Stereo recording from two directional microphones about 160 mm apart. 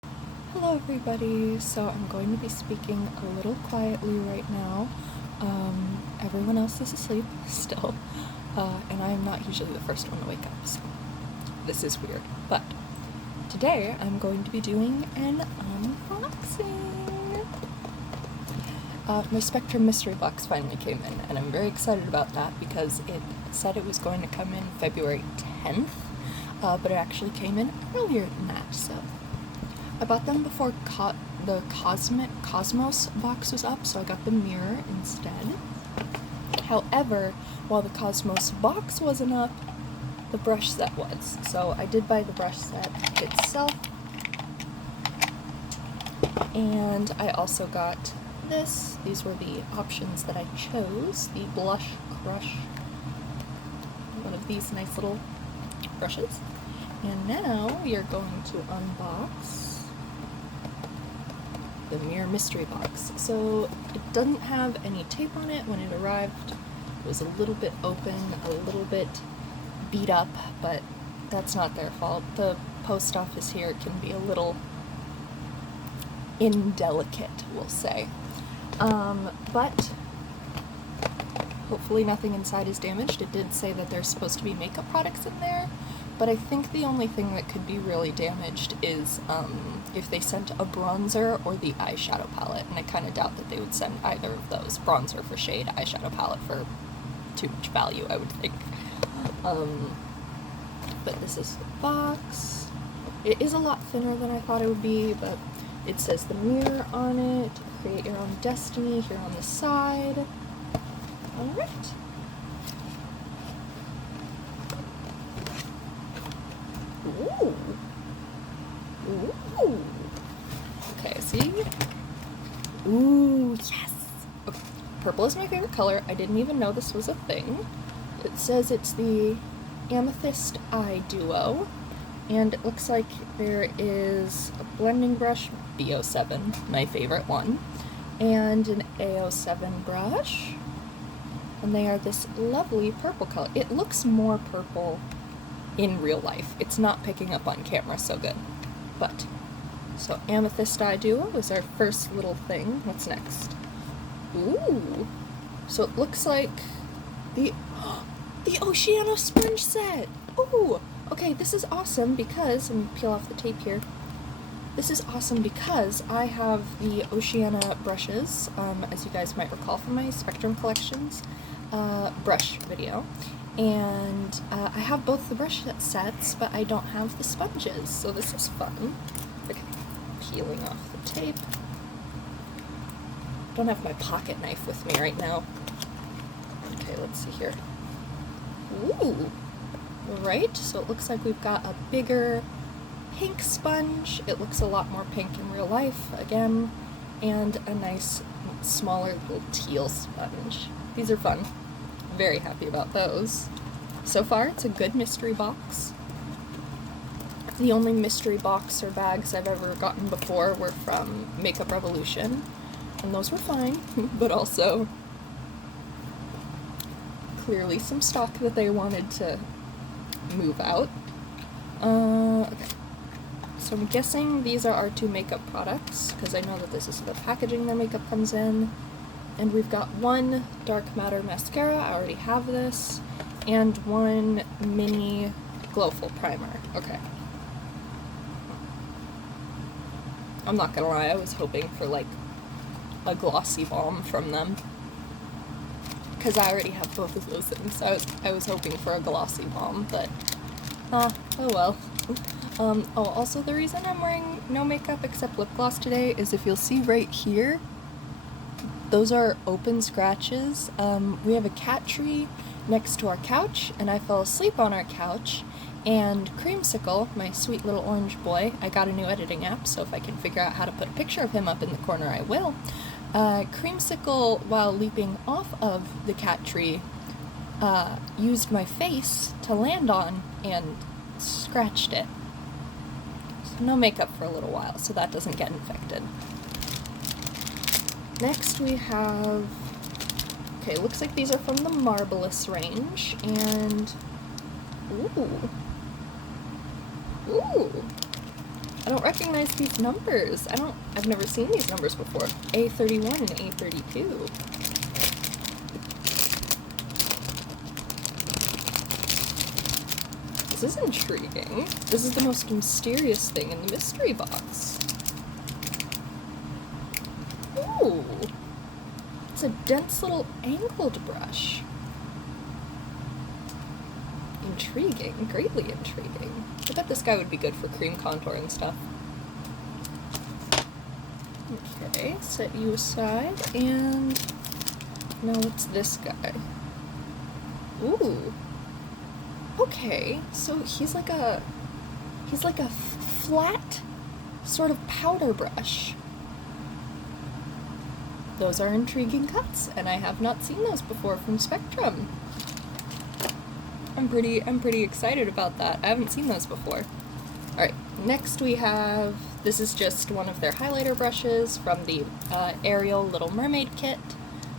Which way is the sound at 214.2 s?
35° left (ahead or behind).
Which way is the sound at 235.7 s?
35° left (ahead or behind).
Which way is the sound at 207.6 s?
30° left (ahead or behind).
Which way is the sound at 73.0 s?
30° left (ahead or behind).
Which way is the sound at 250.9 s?
30° left (ahead or behind).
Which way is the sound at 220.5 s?
40° left (ahead or behind).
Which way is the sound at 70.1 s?
35° left (ahead or behind).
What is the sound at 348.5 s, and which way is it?
Speech, 30° left (ahead or behind).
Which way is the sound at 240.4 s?
35° left (ahead or behind).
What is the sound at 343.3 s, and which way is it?
Speech, 35° left (ahead or behind).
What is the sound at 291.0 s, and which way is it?
A woman's voice, 35° left (ahead or behind).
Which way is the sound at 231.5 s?
35° left (ahead or behind).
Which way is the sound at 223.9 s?
35° left (ahead or behind).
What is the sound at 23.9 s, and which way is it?
Speech, 35° left (ahead or behind).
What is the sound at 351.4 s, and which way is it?
Speech, 30° left (ahead or behind).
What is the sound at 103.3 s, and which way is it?
Speech, 30° left (ahead or behind).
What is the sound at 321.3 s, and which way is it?
Speech, 30° left (ahead or behind).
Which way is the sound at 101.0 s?
35° left (ahead or behind).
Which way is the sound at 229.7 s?
30° left (ahead or behind).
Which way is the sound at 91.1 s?
30° left (ahead or behind).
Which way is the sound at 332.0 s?
30° left (ahead or behind).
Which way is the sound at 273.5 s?
30° left (ahead or behind).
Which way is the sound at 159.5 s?
35° left (ahead or behind).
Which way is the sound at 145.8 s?
30° left (ahead or behind).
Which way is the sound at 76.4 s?
30° left (ahead or behind).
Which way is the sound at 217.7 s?
30° left (ahead or behind).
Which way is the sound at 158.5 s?
30° left (ahead or behind).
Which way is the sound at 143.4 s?
35° left (ahead or behind).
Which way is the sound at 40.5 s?
30° left (ahead or behind).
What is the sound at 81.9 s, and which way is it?
Speech, 35° left (ahead or behind).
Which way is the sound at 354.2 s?
30° left (ahead or behind).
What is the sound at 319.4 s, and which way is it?
Speech, 30° left (ahead or behind).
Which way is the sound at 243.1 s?
30° left (ahead or behind).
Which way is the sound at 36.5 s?
35° left (ahead or behind).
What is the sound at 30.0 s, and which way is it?
Speech, 30° left (ahead or behind).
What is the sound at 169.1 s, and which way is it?
A woman's voice, 30° left (ahead or behind).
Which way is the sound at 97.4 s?
30° left (ahead or behind).